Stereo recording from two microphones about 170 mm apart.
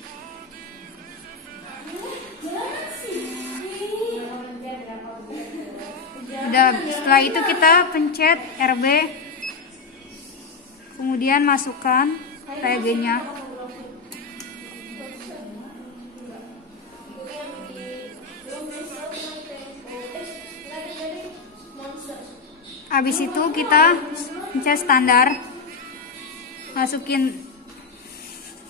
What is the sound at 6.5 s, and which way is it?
A woman's voice, 65° left (ahead or behind).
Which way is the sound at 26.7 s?
60° left (ahead or behind).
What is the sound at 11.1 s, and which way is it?
A woman's voice, 55° left (ahead or behind).